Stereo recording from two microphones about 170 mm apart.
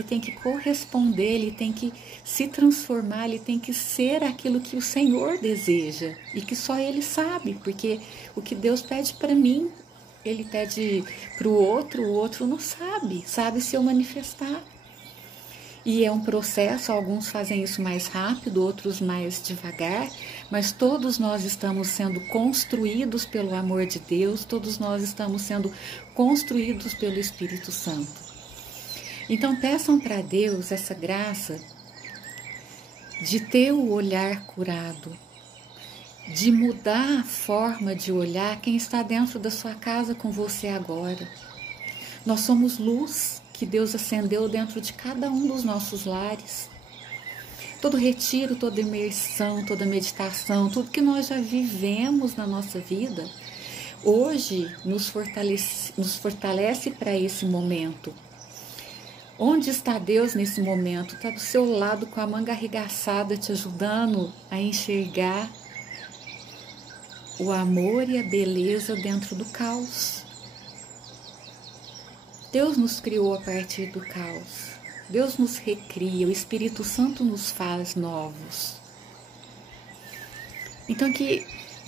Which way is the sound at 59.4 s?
Centre (ahead or behind).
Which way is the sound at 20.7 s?
5° left (ahead or behind).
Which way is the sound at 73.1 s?
5° left (ahead or behind).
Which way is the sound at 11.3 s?
25° right (ahead or behind).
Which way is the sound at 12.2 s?
5° left (ahead or behind).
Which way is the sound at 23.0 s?
Centre (ahead or behind).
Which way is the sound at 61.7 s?
Centre (ahead or behind).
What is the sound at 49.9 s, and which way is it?
Speech, centre (ahead or behind).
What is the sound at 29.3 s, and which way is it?
Speech, centre (ahead or behind).